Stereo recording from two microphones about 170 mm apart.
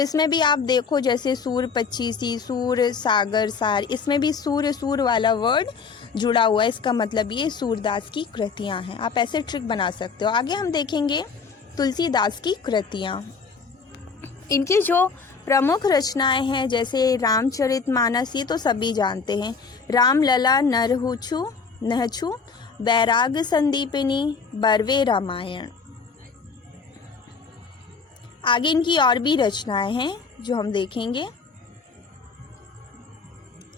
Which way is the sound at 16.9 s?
20° left (ahead or behind).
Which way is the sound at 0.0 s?
25° left (ahead or behind).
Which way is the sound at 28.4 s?
30° left (ahead or behind).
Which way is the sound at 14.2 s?
15° left (ahead or behind).